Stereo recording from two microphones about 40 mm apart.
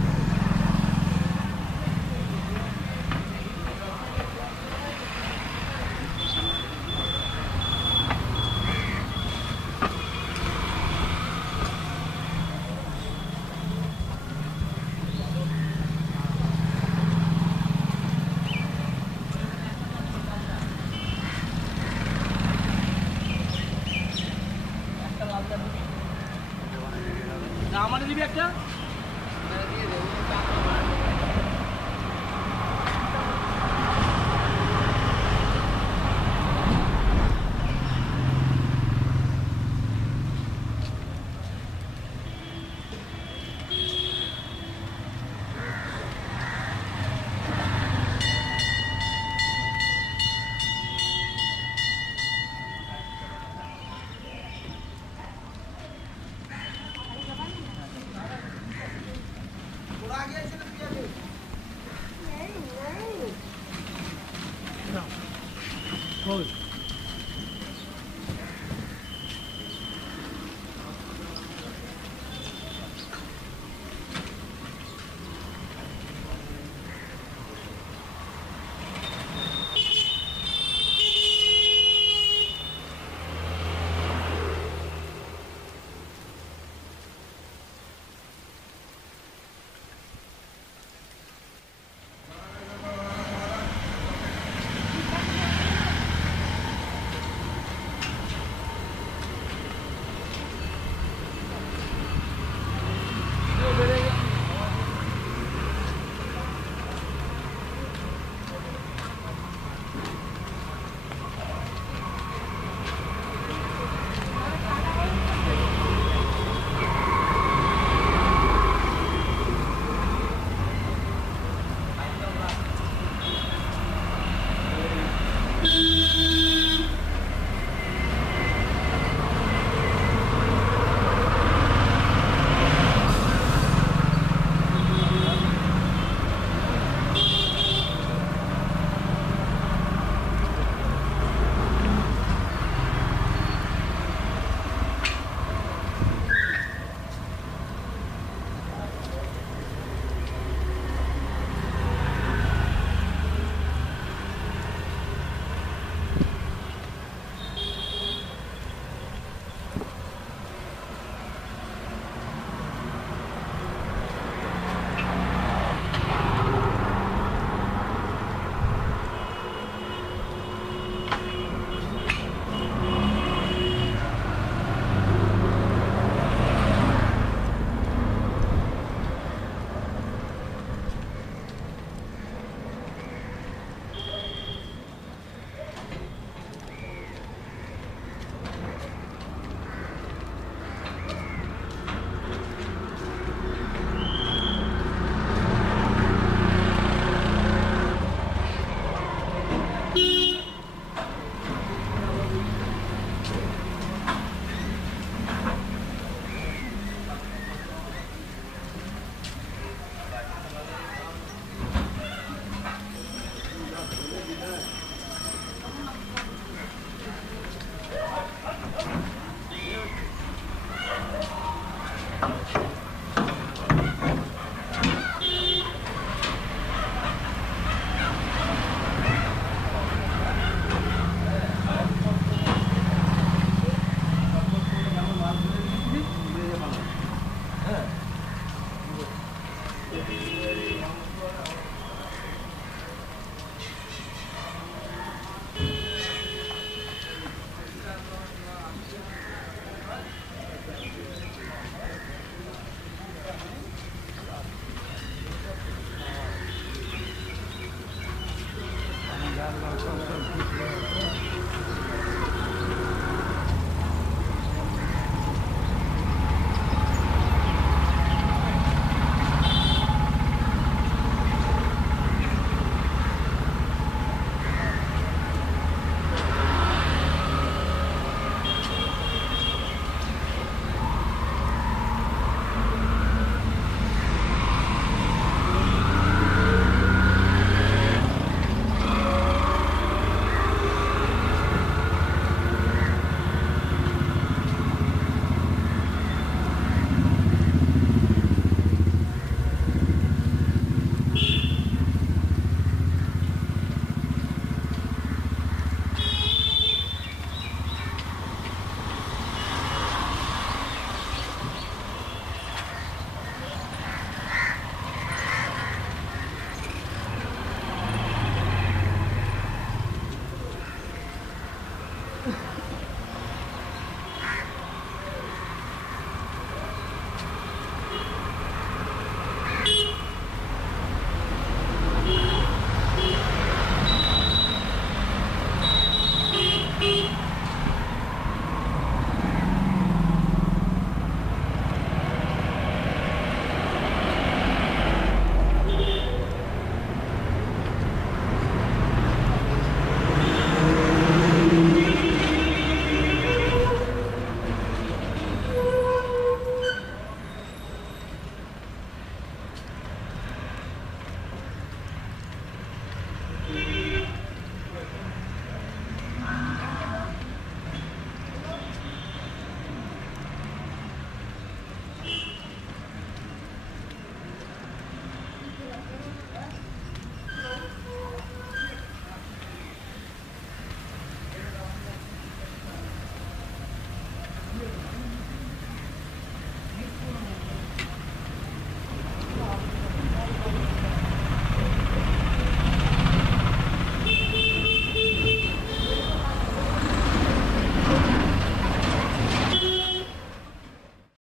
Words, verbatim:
আমাদের দিবি একটা দিয়ে দে Hold.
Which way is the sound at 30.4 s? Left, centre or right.
Right.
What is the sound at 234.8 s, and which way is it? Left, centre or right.
Vehicle, right.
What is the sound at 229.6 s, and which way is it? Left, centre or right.
Vehicle, right.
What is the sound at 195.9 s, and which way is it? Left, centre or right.
Vehicle, right.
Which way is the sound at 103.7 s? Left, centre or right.
Right.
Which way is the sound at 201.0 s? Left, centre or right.
Right.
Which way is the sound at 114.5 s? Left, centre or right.
Right.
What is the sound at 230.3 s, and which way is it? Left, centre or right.
Vehicle, right.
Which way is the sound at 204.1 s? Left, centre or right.
Right.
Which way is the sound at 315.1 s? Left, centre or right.
Right.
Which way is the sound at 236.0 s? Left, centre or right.
Centre.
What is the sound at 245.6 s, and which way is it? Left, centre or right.
Music, right.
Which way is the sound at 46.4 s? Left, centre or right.
Right.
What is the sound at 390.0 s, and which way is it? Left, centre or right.
Vehicle, right.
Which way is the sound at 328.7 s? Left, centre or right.
Right.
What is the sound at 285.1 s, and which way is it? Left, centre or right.
Vehicle, right.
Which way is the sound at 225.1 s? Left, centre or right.
Right.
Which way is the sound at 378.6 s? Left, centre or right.
Centre.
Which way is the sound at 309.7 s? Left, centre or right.
Right.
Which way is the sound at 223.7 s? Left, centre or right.
Right.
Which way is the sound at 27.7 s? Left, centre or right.
Centre.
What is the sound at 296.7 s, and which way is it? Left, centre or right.
Vehicle, right.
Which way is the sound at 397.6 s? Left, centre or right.
Right.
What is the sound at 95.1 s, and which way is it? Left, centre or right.
Vehicle, right.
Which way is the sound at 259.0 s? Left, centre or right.
Centre.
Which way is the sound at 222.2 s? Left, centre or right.
Centre.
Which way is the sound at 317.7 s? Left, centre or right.
Right.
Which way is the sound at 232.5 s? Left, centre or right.
Right.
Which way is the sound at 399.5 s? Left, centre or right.
Right.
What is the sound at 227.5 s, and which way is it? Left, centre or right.
Fowl, right.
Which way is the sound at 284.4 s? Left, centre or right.
Right.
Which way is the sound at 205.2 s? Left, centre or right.
Right.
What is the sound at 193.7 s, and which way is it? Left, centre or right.
Vehicle, centre.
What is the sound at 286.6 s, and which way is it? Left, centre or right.
Vehicle, right.